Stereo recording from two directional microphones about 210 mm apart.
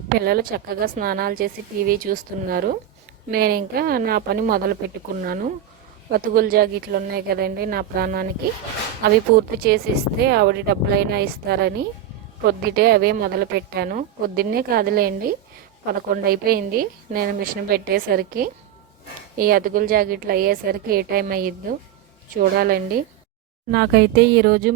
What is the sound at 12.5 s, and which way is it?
A woman's voice, 45° right (ahead or behind).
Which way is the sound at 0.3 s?
45° right (ahead or behind).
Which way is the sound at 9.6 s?
50° right (ahead or behind).